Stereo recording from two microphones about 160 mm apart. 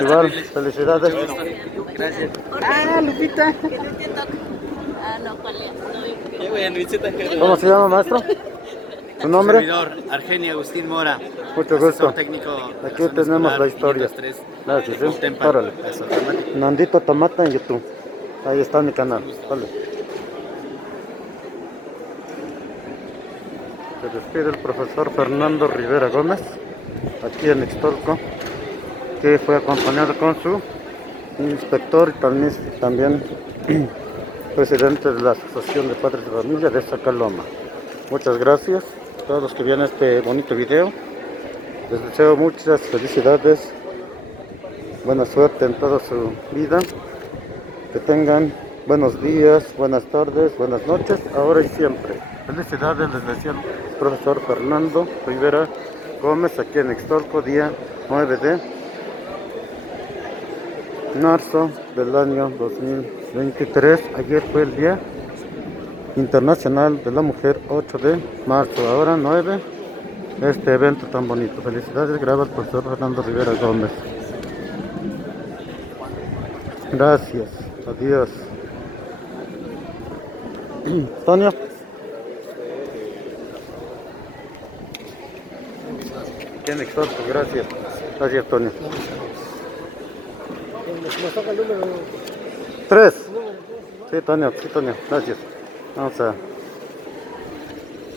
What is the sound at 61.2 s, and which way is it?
Speech, 10° right (ahead or behind).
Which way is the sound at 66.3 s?
20° right (ahead or behind).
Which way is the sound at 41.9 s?
30° right (ahead or behind).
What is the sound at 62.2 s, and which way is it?
A man's voice, 25° right (ahead or behind).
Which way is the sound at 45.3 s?
25° right (ahead or behind).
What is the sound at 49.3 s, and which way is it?
Speech, 30° right (ahead or behind).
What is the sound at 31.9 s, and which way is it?
Speech, 15° right (ahead or behind).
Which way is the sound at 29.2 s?
10° right (ahead or behind).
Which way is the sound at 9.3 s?
25° right (ahead or behind).